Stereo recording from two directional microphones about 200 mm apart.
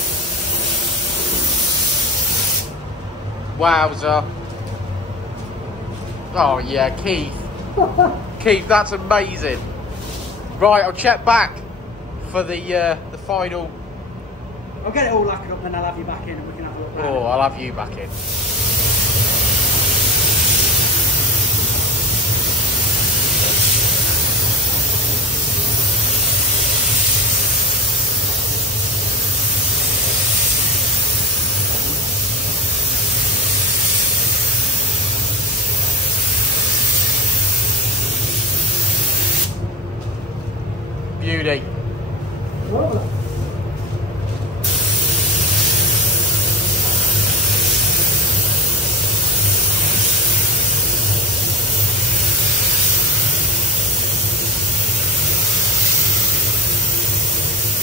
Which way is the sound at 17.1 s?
5° right (ahead or behind).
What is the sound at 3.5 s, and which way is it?
Speech, centre (ahead or behind).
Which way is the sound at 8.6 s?
5° right (ahead or behind).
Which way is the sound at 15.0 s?
35° left (ahead or behind).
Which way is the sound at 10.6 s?
5° right (ahead or behind).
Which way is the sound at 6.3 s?
Centre (ahead or behind).